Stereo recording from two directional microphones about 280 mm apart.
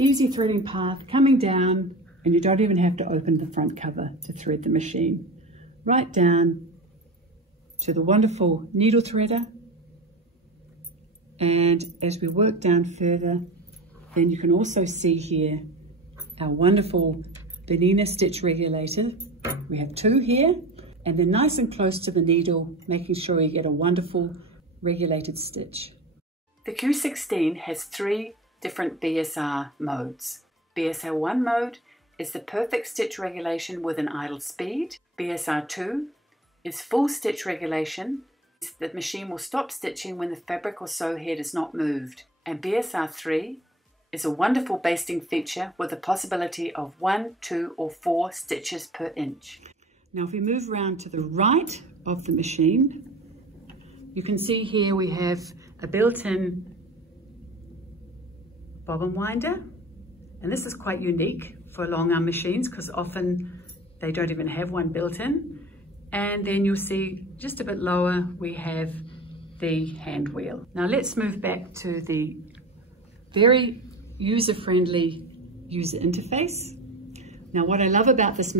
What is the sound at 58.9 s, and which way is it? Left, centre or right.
A woman's voice, centre.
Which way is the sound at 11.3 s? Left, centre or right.
Right.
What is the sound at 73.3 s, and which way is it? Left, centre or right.
A woman's voice, centre.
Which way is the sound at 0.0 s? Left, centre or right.
Centre.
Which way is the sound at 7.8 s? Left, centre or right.
Right.